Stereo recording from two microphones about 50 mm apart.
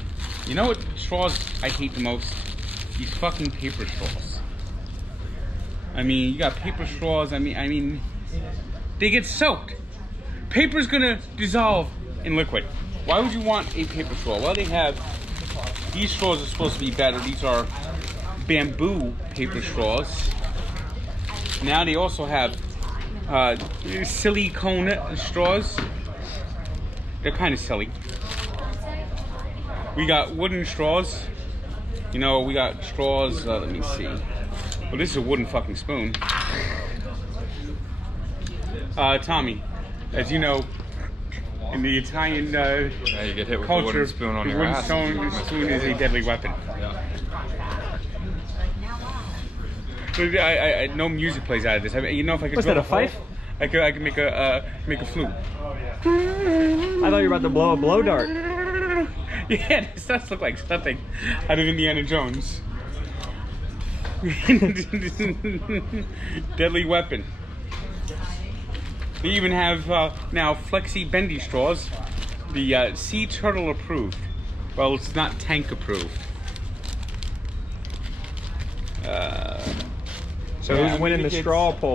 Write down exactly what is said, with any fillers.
You know what straws I hate the most? These fucking paper straws. I mean, you got paper straws. I mean, I mean, they get soaked. Paper's gonna dissolve in liquid. Why would you want a paper straw? Well, they have, these straws are supposed to be better. These are bamboo paper straws. Now they also have uh, silicone straws. They're kind of silly. We got wooden straws. You know, we got straws, uh, let me see. Well, this is a wooden fucking spoon. Uh, Tommy, as you know, in the Italian uh, yeah, you get hit with culture, the wooden spoon on the your wooden ass. Stone, spoon is a deadly weapon. Yeah. But I, I, no music plays out of this. I mean, you know, if I could. Was that a fife? I could, I could make a, uh, make a flute. I thought you were about to blow a blow dart. Yeah, this does look like something out of Indiana Jones. Deadly weapon. They even have uh, now Flexi Bendy straws. The uh, Sea Turtle approved. Well, it's not tank approved. Uh, so yeah, who's winning the straw poll?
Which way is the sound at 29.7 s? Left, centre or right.
Right.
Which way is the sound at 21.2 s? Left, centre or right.
Centre.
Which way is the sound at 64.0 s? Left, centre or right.
Right.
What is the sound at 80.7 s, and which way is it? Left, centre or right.
A man's voice, centre.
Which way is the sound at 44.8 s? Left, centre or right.
Right.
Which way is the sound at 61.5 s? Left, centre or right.
Right.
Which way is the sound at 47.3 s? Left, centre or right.
Right.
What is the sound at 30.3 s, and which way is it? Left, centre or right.
Speech, right.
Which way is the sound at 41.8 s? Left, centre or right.
Right.